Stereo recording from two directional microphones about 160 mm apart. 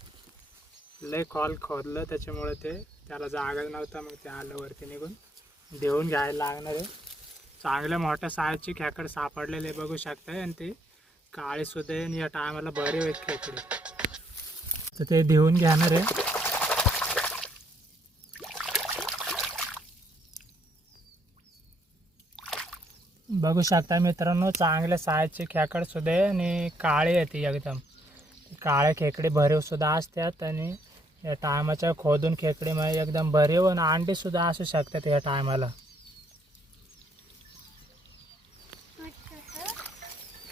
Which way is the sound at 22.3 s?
Centre (ahead or behind).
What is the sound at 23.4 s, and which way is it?
Speech, 20° right (ahead or behind).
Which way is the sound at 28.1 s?
15° right (ahead or behind).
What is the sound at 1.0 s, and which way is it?
Speech, 15° left (ahead or behind).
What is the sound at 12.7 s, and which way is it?
Speech, 5° right (ahead or behind).